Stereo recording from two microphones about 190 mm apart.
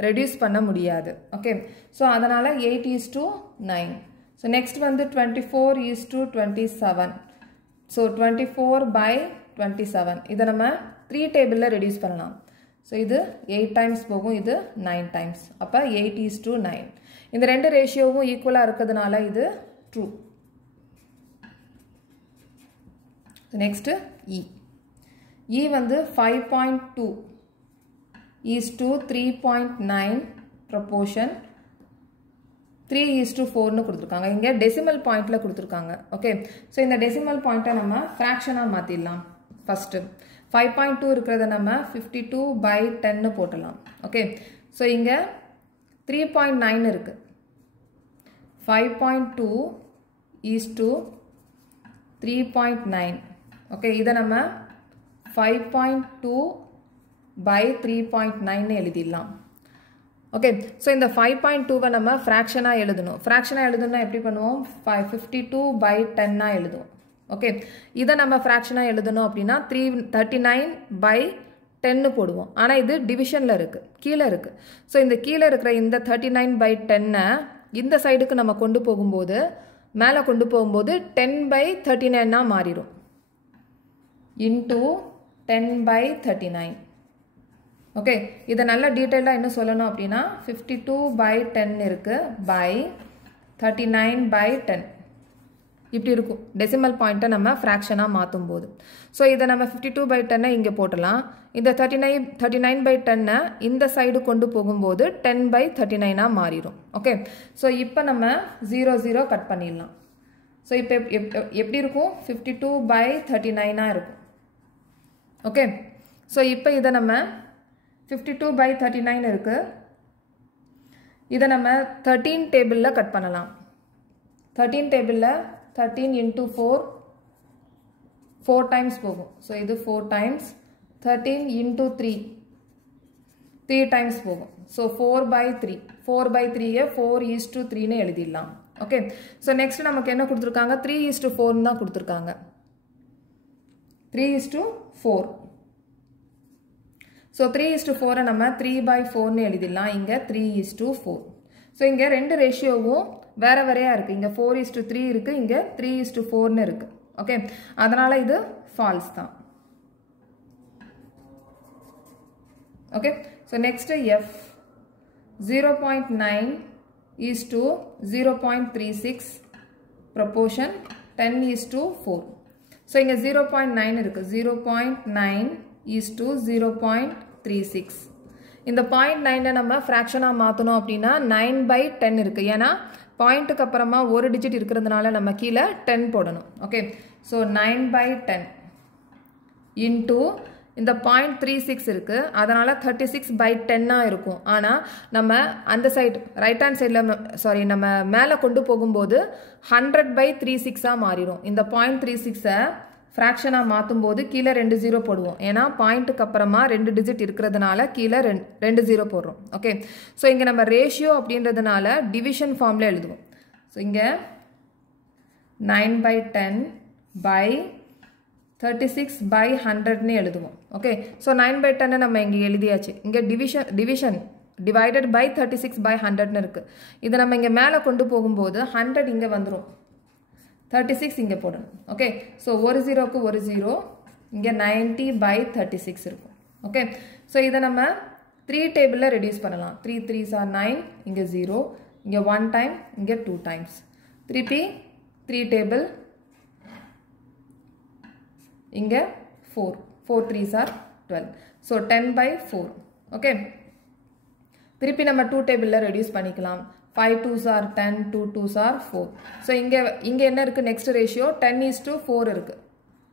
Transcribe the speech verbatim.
Reduce பண்ண முடியாது. Okay, so அதனால் eight is to nine. So next வந்து twenty four is to twenty seven. So twenty four by twenty seven இதை நம்ம three டேபிளில் reduce பண்ணலாம். ஸோ இது எயிட் டைம்ஸ் போகும், இது நைன் டைம்ஸ். அப்போ எயிட் ஈஸ் டு நைன். இந்த ரெண்டு ரேஷியோவும் ஈக்குவலாக இருக்கிறதுனால இது ட்ரூ. நெக்ஸ்ட்டு இ. இ வந்து five point two is to three point nine proportion three is to ஃபோர்னு கொடுத்துருக்காங்க. இங்கே டெசிமல் பாயிண்டில் கொடுத்துருக்காங்க. ஓகே, ஸோ இந்த டெசிமல் பாயிண்ட்டை நம்ம ஃப்ராக்ஷனாக மாற்றிடலாம். ஃபஸ்ட்டு ஃபைவ் பாயிண்ட் டூ இருக்கிறத நம்ம ஃபிஃப்டி டூ பை டென்னு போட்டலாம். ஓகே, ஸோ இங்கே த்ரீ பாயிண்ட் நைன் இருக்குது. Five point two is to three point nine. Okay, இதை நம்ம five point two by three point நைன்னு எழுதிடலாம். ஓகே, ஸோ இந்த ஃபைவ் பாயிண்ட் டூவை நம்ம ஃப்ராக்ஷனாக எழுதணும். ஃப்ராக்ஷனாக எழுதணும்னா எப்படி பண்ணுவோம்? ஃபைவ் ஃபிஃப்டி டூ பை டென்னாக எழுதுவோம். ஓகே, இதை நம்ம ஃப்ராக்ஷனாக எழுதணும் அப்படின்னா த்ரீ தேர்ட்டி நைன் பை டென்னு போடுவோம். ஆனால் இது டிவிஷனில் இருக்குது, கீழே இருக்குது. ஸோ இந்த கீழே இருக்கிற இந்த தேர்ட்டி நைன் பை டென்னை இந்த சைடுக்கு நம்ம கொண்டு போகும்போது, மேலே கொண்டு போகும்போது டென் பை தேர்ட்டி நைனாக மாறிடும். Into ten by thirty nine. Okay, இதை நல்லா டீட்டெயிலாக என்ன சொல்லணும் அப்படின்னா ஃபிஃப்டி டூ பை டென் இருக்குது by thirty nine by ten இப்படி இருக்கும். டெசிமல் பாயிண்ட்டை நம்ம ஃப்ராக்ஷனாக மாற்றும் போது. ஸோ இதை நம்ம ஃபிஃப்டி டூ பை டென்னை இங்கே போட்டலாம். இந்த thirty nine thirty nine by டென்னை இந்த சைடு கொண்டு போகும்போது டென் பை தேர்ட்டி நைனாக மாறிடும். ஓகே, ஸோ இப்போ நம்ம ஜீரோ ஜீரோ கட் பண்ணிடலாம். ஸோ இப்போ எப்படி இருக்கும்? ஃபிஃப்டி டூ பை தேர்ட்டி நைனாக இருக்கும். ஓகே, ஸோ இப்போ இதை நம்ம fifty two by thirty nine இருக்குது. இதை நம்ம தேர்ட்டீன் டேபிளில் கட் பண்ணலாம். தேர்ட்டீன் டேபிளில் thirteen into four four times போகும். ஸோ இது four times. Thirteen into three three times போகும். So four by three four by த்ரீயை ஃபோர் ஈஸ் டு த்ரீன்னு எழுதிடலாம். ஓகே, ஸோ நெக்ஸ்ட் நமக்கு என்ன கொடுத்துருக்காங்க? த்ரீ ஈஸ் டு ஃபோர்னு தான் கொடுத்துருக்காங்க. Three is to four. So three is to ஃபோரை நம்ம த்ரீ பை ஃபோர்னு எழுதிடலாம். இங்கே three is to four. So இங்கே ரெண்டு ரேஷியோவும் வேற வேறையாக இருக்குது. இங்கே ஃபோர் ஈஸ் டு த்ரீ இருக்குது, இங்கே த்ரீ ஈஸ் டு ஃபோர்னு இருக்குது. ஓகே, அதனால் இது ஃபால்ஸ் தான். Okay, so next F. Zero point nine is to zero point three six proportion ten is to four. So இங்கே ஜீரோ பாயிண்ட் நைன் இருக்குது. Zero point nine is to zero point three six. இந்த point நைனை நம்ம ஃப்ராக்ஷனாக மாற்றணும் அப்படின்னா nine by ten இருக்குது. ஏன்னா பாயிண்ட்டுக்கு அப்புறமா ஒரு டிஜிட் இருக்கிறதுனால நம்ம கீழே டென் போடணும். Okay, so nine by ten into இந்த பாயிண்ட் த்ரீ சிக்ஸ் இருக்குது, அதனால் தேர்ட்டி சிக்ஸ் பை டென்னாக இருக்கும். ஆனால் நம்ம அந்த சைடு ரைட் ஹேண்ட் சைடில் சாரி நம்ம மேலே கொண்டு போகும்போது ஹண்ட்ரட் பை த்ரீ சிக்ஸாக மாறிடும். இந்த பாயிண்ட் த்ரீ சிக்ஸை ஃப்ராக்ஷனாக மாற்றும் போது கீழே ரெண்டு ஜீரோ போடுவோம். ஏன்னா பாயிண்ட்டுக்கு அப்புறமா ரெண்டு டிஜிட் இருக்கிறதுனால கீழே ரெண்டு ரெண்டு ஜீரோ போடுறோம். ஓகே, ஸோ இங்கே நம்ம ரேஷியோ அப்படின்றதுனால டிவிஷன் ஃபார்மில் எழுதுவோம். ஸோ இங்கே nine by ten by thirty six by ஹண்ட்ரட்னு எழுதுவோம். ஓகே, ஸோ நைன் பை டென்னை நம்ம இங்கே எழுதியாச்சு. இங்கே division division divided by thirty six by ஹண்ட்ரட்னு இருக்குது. இதை நம்ம இங்கே மேலே கொண்டு போகும்போது ஹண்ட்ரட் இங்கே வந்துடும், தேர்ட்டி சிக்ஸ் இங்கே போடணும். ஓகே, ஸோ ஒரு ஜீரோக்கு ஒரு ஜீரோ, இங்கே நைன்ட்டி பை தேர்ட்டி சிக்ஸ் இருக்கும். ஓகே, ஸோ இதை நம்ம த்ரீ டேபிளில் ரெடியூஸ் பண்ணலாம். த்ரீ த்ரீஸ் ஆர் நைன், இங்கே ஜீரோ, இங்கே ஒன் டைம், இங்கே டூ டைம்ஸ். திருப்பி த்ரீ டேபிள், இங்கே four, four threes are twelve. So ten by four. Okay, திருப்பி நம்ம டூ டேபிளில் ரெடியூஸ் பண்ணிக்கலாம். five twos are ten, two twos are four. So, இங்கே இங்கே என்ன இருக்கு? Next ratio ten is to four இருக்கு.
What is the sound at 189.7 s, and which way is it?
A woman's voice, 60° left (ahead or behind).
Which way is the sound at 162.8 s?
60° left (ahead or behind).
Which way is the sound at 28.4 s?
55° left (ahead or behind).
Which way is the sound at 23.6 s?
60° left (ahead or behind).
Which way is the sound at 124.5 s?
55° left (ahead or behind).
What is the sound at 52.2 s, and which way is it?
A woman's voice, 60° left (ahead or behind).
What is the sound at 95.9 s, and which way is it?
A woman's voice, 60° left (ahead or behind).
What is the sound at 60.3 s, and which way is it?
A woman's voice, 45° left (ahead or behind).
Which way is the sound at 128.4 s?
55° left (ahead or behind).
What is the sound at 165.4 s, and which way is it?
A woman's voice, 60° left (ahead or behind).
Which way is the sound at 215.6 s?
60° left (ahead or behind).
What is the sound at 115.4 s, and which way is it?
A woman's voice, 55° left (ahead or behind).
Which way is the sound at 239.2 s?
60° left (ahead or behind).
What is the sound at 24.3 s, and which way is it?
A woman's voice, 55° left (ahead or behind).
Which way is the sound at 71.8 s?
50° left (ahead or behind).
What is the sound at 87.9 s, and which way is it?
A woman's voice, 60° left (ahead or behind).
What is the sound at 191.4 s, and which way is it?
A woman's voice, 60° left (ahead or behind).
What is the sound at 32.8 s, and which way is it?
A woman's voice, 55° left (ahead or behind).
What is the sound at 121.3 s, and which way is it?
A woman's voice, 60° left (ahead or behind).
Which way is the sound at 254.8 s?
60° left (ahead or behind).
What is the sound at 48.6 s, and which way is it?
A woman's voice, 60° left (ahead or behind).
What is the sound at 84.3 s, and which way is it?
A woman's voice, 55° left (ahead or behind).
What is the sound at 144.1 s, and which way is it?
A woman's voice, 60° left (ahead or behind).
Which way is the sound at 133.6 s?
60° left (ahead or behind).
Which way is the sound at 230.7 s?
60° left (ahead or behind).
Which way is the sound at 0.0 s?
55° left (ahead or behind).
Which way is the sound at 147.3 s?
60° left (ahead or behind).